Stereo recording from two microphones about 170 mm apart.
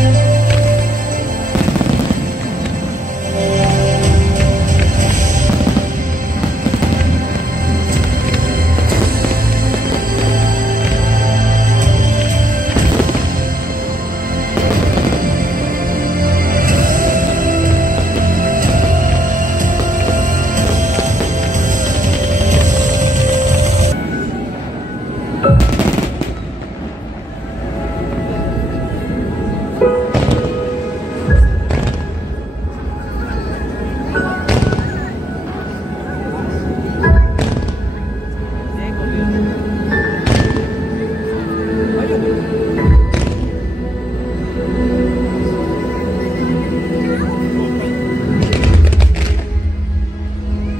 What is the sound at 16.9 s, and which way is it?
Music, 50° right (ahead or behind).